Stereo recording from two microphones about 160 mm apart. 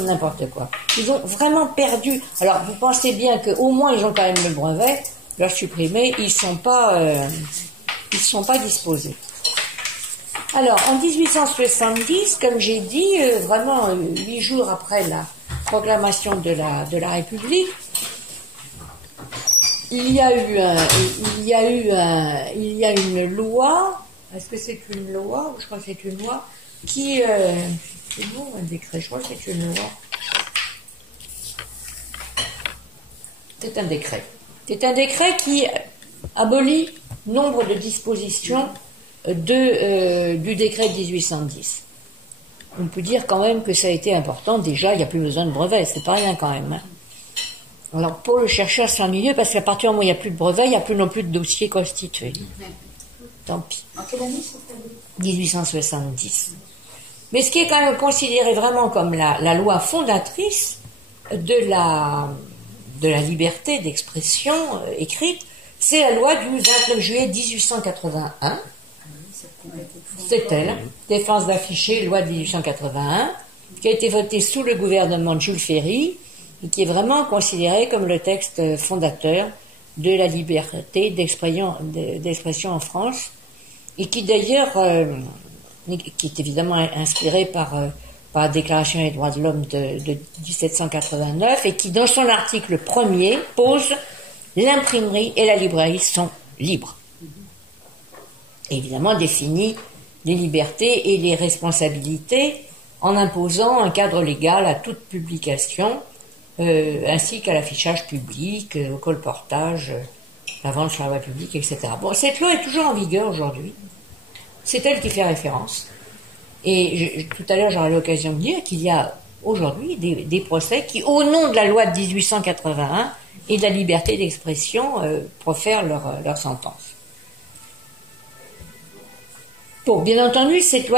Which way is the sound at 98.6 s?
60° right (ahead or behind).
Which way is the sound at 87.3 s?
55° right (ahead or behind).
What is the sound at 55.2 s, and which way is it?
A woman's voice, 60° right (ahead or behind).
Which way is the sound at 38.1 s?
60° right (ahead or behind).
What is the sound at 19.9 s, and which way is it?
Speech, 55° right (ahead or behind).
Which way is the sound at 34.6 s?
65° right (ahead or behind).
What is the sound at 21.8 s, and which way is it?
Speech, 55° right (ahead or behind).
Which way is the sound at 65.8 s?
60° right (ahead or behind).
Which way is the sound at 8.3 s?
60° right (ahead or behind).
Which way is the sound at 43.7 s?
55° right (ahead or behind).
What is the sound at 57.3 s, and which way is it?
A woman's voice, 60° right (ahead or behind).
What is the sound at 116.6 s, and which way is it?
A woman's voice, 65° right (ahead or behind).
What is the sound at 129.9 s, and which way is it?
A woman's voice, 55° right (ahead or behind).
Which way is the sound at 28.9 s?
65° right (ahead or behind).